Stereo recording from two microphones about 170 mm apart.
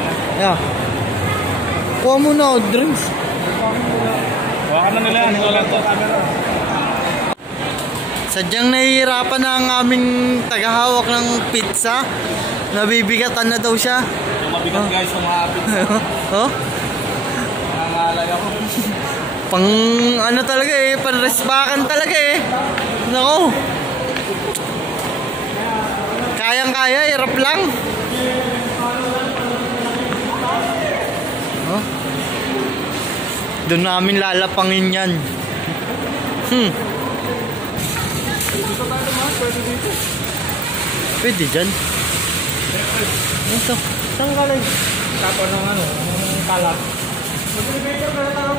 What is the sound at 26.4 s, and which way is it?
Speech, 5° left (ahead or behind).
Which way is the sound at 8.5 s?
Centre (ahead or behind).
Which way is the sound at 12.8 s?
10° left (ahead or behind).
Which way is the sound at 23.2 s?
5° left (ahead or behind).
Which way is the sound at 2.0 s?
25° left (ahead or behind).